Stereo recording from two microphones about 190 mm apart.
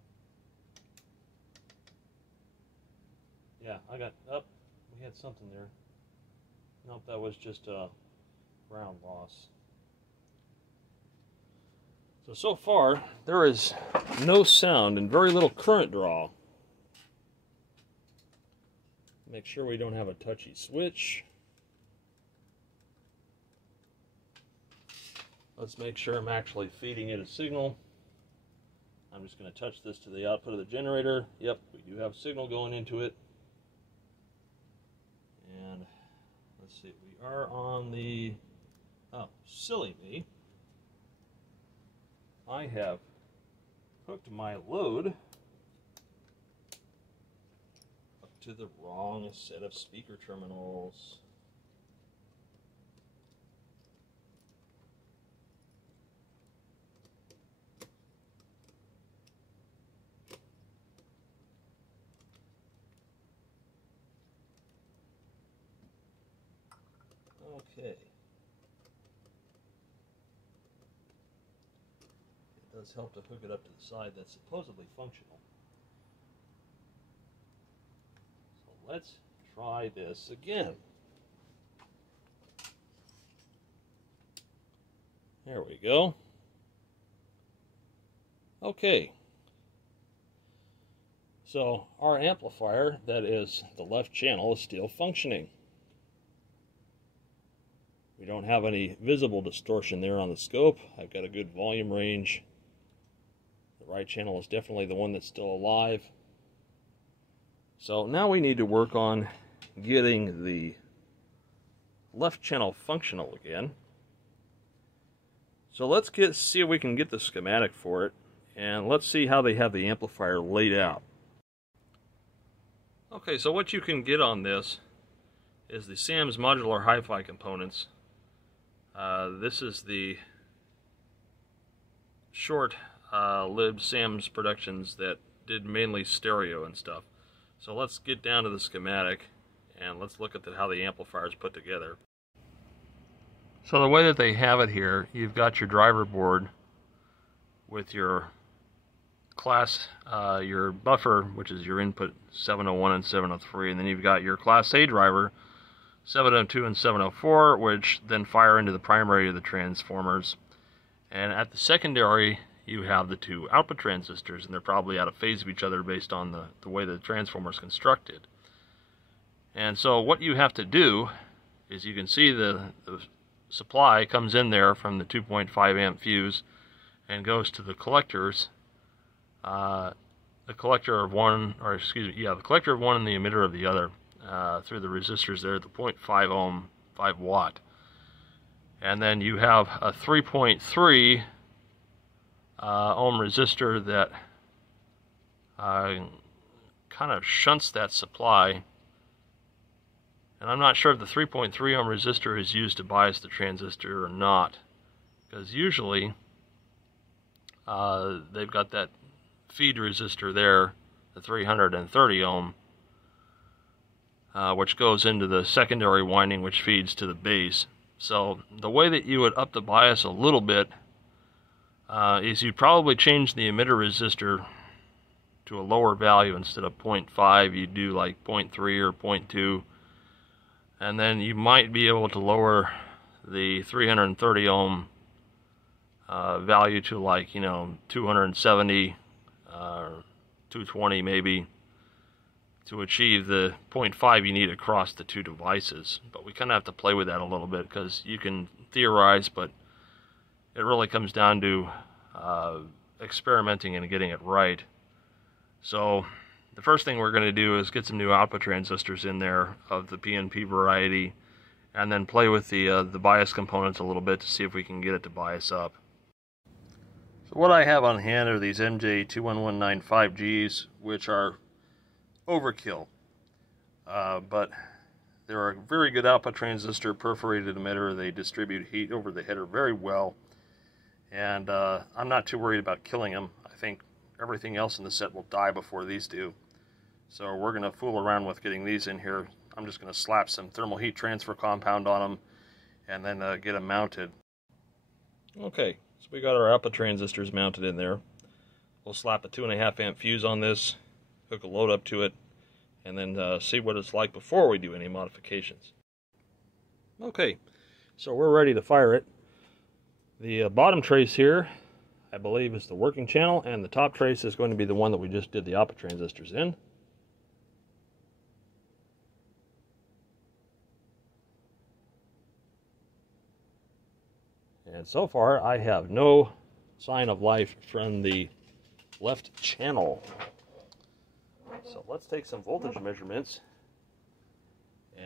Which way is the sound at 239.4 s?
5° right (ahead or behind).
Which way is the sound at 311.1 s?
10° right (ahead or behind).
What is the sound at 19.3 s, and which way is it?
Speech, 50° left (ahead or behind).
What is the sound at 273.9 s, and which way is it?
Speech, 5° right (ahead or behind).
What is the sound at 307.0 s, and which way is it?
Speech, centre (ahead or behind).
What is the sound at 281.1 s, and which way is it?
Speech, 5° right (ahead or behind).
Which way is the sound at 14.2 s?
25° left (ahead or behind).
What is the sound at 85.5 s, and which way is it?
Speech, 30° left (ahead or behind).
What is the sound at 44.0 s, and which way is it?
Speech, 5° left (ahead or behind).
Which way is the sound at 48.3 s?
30° right (ahead or behind).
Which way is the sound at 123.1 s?
5° right (ahead or behind).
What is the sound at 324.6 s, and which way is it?
Speech, 15° left (ahead or behind).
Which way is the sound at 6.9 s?
30° right (ahead or behind).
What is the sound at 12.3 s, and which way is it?
Speech, 35° right (ahead or behind).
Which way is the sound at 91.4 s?
45° left (ahead or behind).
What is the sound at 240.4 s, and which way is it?
Speech, 5° right (ahead or behind).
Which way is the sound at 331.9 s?
15° left (ahead or behind).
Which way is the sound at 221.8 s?
5° right (ahead or behind).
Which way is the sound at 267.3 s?
5° right (ahead or behind).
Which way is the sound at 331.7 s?
Centre (ahead or behind).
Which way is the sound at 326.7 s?
20° right (ahead or behind).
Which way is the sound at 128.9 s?
5° right (ahead or behind).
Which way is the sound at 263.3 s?
10° right (ahead or behind).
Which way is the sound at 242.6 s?
5° right (ahead or behind).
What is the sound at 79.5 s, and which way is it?
Speech, 30° right (ahead or behind).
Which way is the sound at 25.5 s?
30° right (ahead or behind).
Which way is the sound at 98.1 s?
40° left (ahead or behind).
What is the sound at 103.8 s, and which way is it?
Speech, 40° left (ahead or behind).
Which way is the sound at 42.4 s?
30° right (ahead or behind).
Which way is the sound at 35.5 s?
35° right (ahead or behind).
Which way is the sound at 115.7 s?
10° left (ahead or behind).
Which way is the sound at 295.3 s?
10° left (ahead or behind).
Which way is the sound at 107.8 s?
25° left (ahead or behind).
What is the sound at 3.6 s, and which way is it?
Speech, 30° right (ahead or behind).